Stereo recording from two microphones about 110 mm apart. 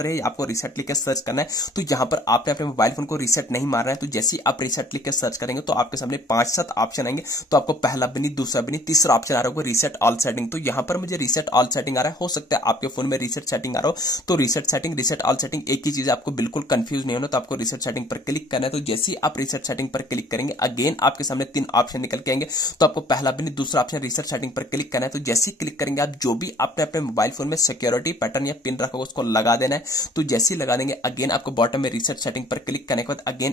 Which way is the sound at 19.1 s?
35° left (ahead or behind).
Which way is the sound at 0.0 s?
30° left (ahead or behind).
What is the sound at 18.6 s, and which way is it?
Speech, 60° left (ahead or behind).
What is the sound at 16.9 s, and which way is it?
Speech, 40° left (ahead or behind).